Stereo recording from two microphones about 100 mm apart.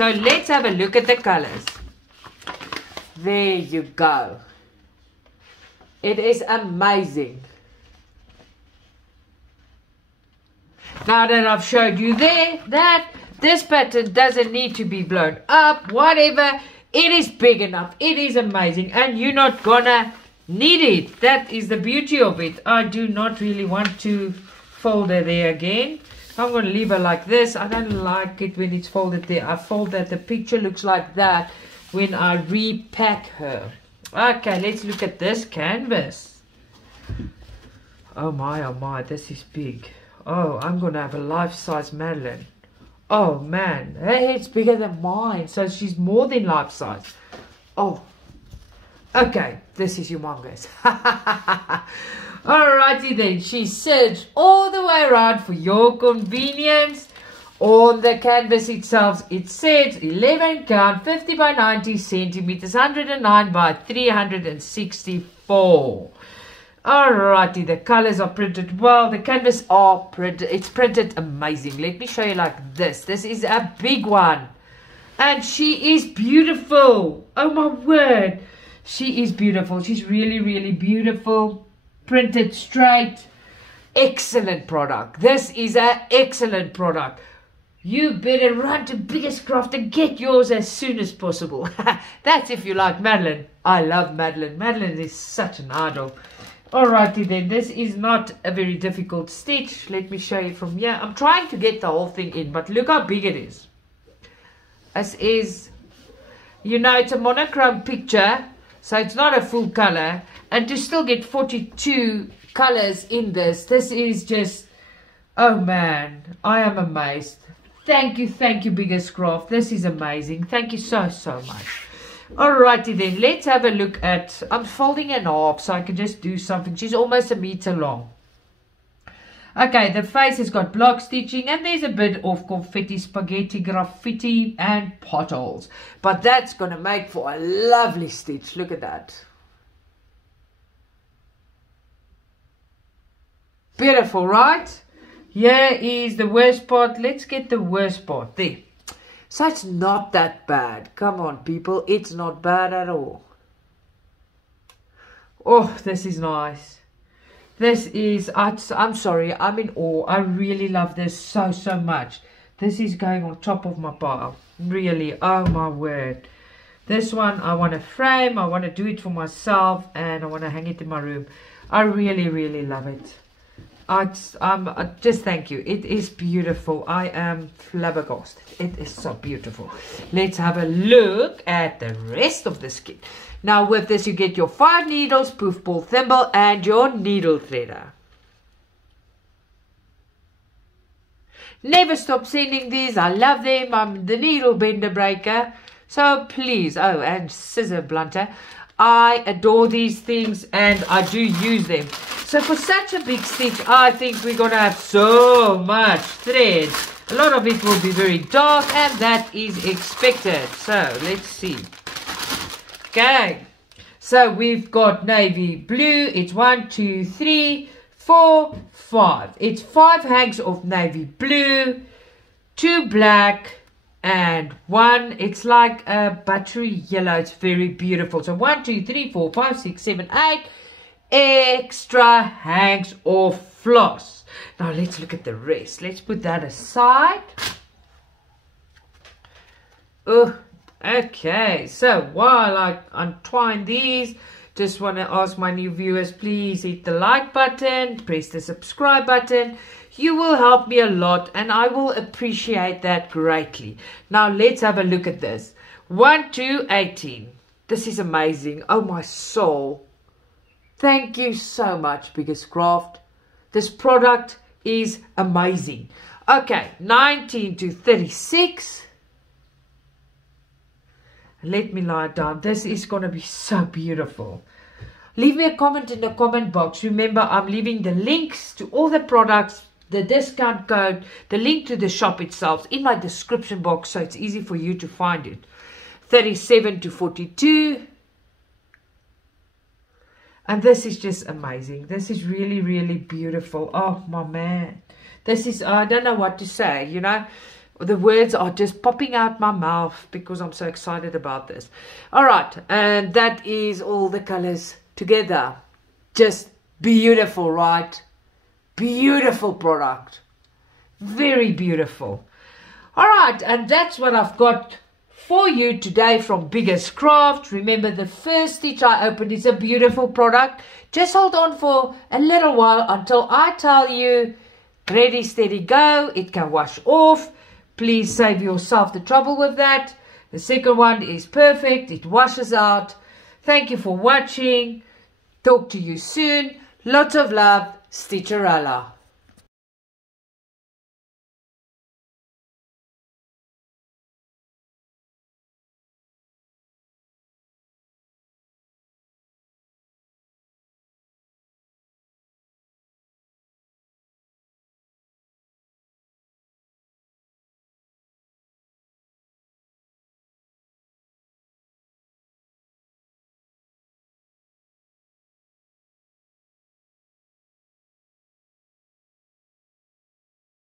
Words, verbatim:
So let's have a look at the colors. There you go. It is amazing. Now that I've showed you there that this pattern doesn't need to be blown up, whatever, it is big enough. It is amazing and you're not gonna need it. That is the beauty of it. I do not really want to fold it there again. I'm going to leave it like this. I don't like it when it's folded there. I fold that the picture looks like that when I repack her. Okay, let's look at this canvas. Oh my, oh my, this is big. Oh, I'm going to have a life-size Madeline. Oh man, hey, it's bigger than mine. So she's more than life-size. Oh, okay, this is humongous. Alrighty then, she sits all the way around for your convenience. On the canvas itself, it says eleven count, fifty by ninety centimeters, one hundred nine by three hundred sixty-four. Alrighty, the colors are printed well. The canvas are printed. It's printed amazing. Let me show you like this. This is a big one. And she is beautiful. Oh my word. She is beautiful. She's really, really beautiful. Printed straight. Excellent product. This is an excellent product. You better run to Biggest Craft and get yours as soon as possible. That's if you like Madeline. I love Madeline. Madeline is such an idol. Alrighty then, this is not a very difficult stitch. Let me show you from here. I'm trying to get the whole thing in, but look how big it is. This is, you know, it's a monochrome picture, so it's not a full color. And to still get forty-two colors in this, this is just, oh man, I am amazed. Thank you, thank you, Biggest Craft. This is amazing. Thank you so, so much. Alrighty then, let's have a look at, I'm folding in half so I can just do something. She's almost a meter long. Okay, the face has got block stitching and there's a bit of confetti, spaghetti, graffiti and potholes. But that's going to make for a lovely stitch. Look at that. Beautiful, right? Here is the worst part. Let's get the worst part there. So it's not that bad. Come on, people. It's not bad at all. Oh, this is nice. This is, I'm sorry, I'm in awe. I really love this so, so much. This is going on top of my pile. Really, oh my word. This one I want to frame. I want to do it for myself and I want to hang it in my room. I really, really love it. I just, um, I just thank you. It is beautiful. I am flabbergasted. It is so beautiful. Let's have a look at the rest of the kit. Now with this you get your five needles, poof ball thimble and your needle threader. Never stop sending these. I love them. I'm the needle bender breaker. So please, oh, and scissor blunter. I adore these things and I do use them. So for such a big stitch, I think we're going to have so much thread. A lot of it will be very dark and that is expected. So let's see. Okay. So we've got navy blue. It's one, two, three, four, five. It's five hangs of navy blue, two black, and one. It's like a buttery yellow. It's very beautiful. So one, two, three, four, five, six, seven, eight extra hangs of floss. Now let's look at the rest. Let's put that aside. Oh. Okay, so while I untwine these, just want to ask my new viewers, please hit the like button, press the subscribe button. You will help me a lot and I will appreciate that greatly. Now let's have a look at this. one, two, eighteen. This is amazing. Oh my soul. Thank you so much, Biggest Craft. This product is amazing. Okay, nineteen to thirty-six. Let me lie down. This is going to be so beautiful. Leave me a comment in the comment box. Remember, I'm leaving the links to all the products, the discount code, the link to the shop itself in my description box so it's easy for you to find it. thirty-seven to forty-two. And this is just amazing. This is really, really beautiful. Oh, my man. This is, I don't know what to say, you know. The words are just popping out my mouth because I'm so excited about this. All right, and that is all the colors together. Just beautiful, right? Beautiful product. Very beautiful. All right, and that's what I've got for you today from Biggest Craft. Remember, the first stitch I opened is a beautiful product. Just hold on for a little while until I tell you, ready, steady, go. It can wash off. Please save yourself the trouble with that. The second one is perfect. It washes out. Thank you for watching. Talk to you soon. Lots of love. Stitcherella.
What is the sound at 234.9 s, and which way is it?
Speech, 20° left (ahead or behind).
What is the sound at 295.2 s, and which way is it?
A woman's voice, 45° left (ahead or behind).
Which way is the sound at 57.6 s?
35° left (ahead or behind).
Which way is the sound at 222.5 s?
5° left (ahead or behind).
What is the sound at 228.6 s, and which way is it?
Speech, 50° left (ahead or behind).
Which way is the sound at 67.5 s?
25° left (ahead or behind).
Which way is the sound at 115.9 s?
30° left (ahead or behind).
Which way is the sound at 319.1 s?
50° left (ahead or behind).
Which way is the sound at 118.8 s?
30° left (ahead or behind).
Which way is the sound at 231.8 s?
20° left (ahead or behind).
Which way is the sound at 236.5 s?
20° right (ahead or behind).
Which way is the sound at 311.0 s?
30° left (ahead or behind).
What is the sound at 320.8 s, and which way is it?
Speech, 30° left (ahead or behind).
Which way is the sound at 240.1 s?
25° left (ahead or behind).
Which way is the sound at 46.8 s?
30° left (ahead or behind).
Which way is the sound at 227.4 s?
15° left (ahead or behind).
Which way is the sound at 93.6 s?
25° left (ahead or behind).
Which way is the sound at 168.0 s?
5° left (ahead or behind).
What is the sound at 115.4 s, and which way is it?
A woman's voice, 30° left (ahead or behind).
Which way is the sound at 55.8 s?
20° left (ahead or behind).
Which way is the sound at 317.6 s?
50° left (ahead or behind).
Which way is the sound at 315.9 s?
30° left (ahead or behind).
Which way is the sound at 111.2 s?
15° left (ahead or behind).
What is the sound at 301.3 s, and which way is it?
Speech, 20° left (ahead or behind).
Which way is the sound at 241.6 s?
40° left (ahead or behind).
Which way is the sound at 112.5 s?
45° left (ahead or behind).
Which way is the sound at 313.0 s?
35° left (ahead or behind).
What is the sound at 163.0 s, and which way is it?
Speech, 20° left (ahead or behind).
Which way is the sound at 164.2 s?
Centre (ahead or behind).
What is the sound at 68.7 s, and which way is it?
Speech, 10° left (ahead or behind).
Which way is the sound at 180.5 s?
10° left (ahead or behind).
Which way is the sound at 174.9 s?
25° left (ahead or behind).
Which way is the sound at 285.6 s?
30° left (ahead or behind).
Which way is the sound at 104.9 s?
25° left (ahead or behind).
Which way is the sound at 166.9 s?
25° left (ahead or behind).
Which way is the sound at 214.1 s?
25° left (ahead or behind).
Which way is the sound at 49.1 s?
30° left (ahead or behind).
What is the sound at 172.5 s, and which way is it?
A woman's voice, 30° left (ahead or behind).